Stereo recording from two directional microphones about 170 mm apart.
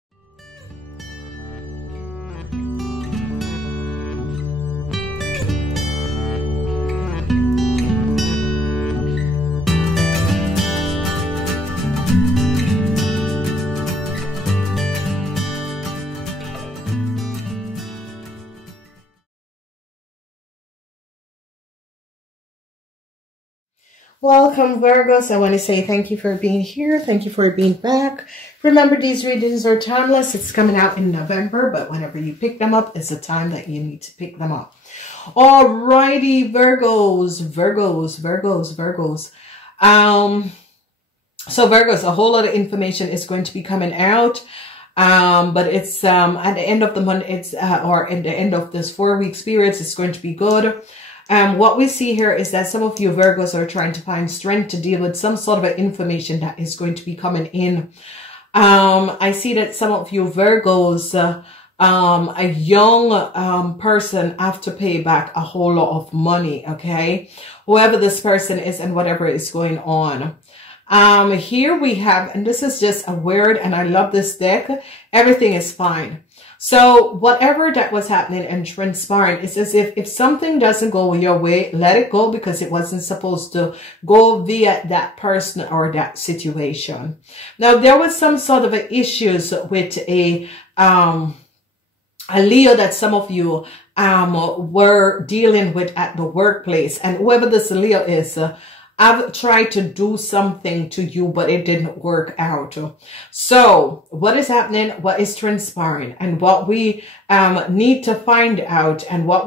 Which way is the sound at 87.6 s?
35° left (ahead or behind).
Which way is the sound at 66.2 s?
35° left (ahead or behind).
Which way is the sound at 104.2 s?
35° left (ahead or behind).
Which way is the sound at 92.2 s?
35° left (ahead or behind).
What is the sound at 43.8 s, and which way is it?
Speech, 35° left (ahead or behind).